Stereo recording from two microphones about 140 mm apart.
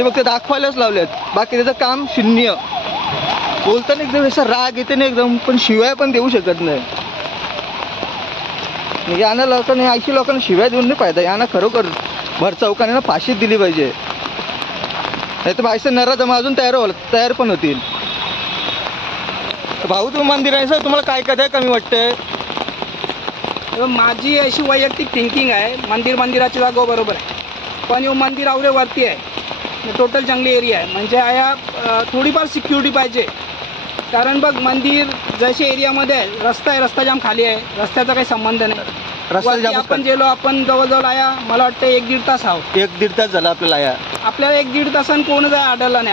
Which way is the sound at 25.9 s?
30° left (ahead or behind).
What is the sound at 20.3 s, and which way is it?
Speech, 25° right (ahead or behind).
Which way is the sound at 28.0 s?
25° left (ahead or behind).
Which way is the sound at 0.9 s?
Centre (ahead or behind).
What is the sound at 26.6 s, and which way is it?
Speech, 45° left (ahead or behind).